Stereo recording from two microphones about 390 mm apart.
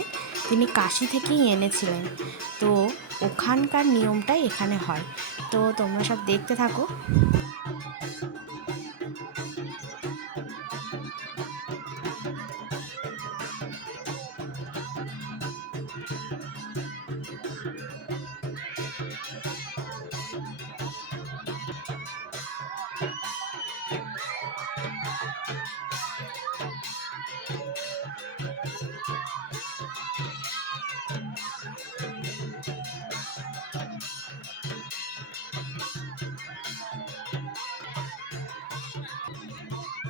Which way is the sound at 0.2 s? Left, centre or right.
Left.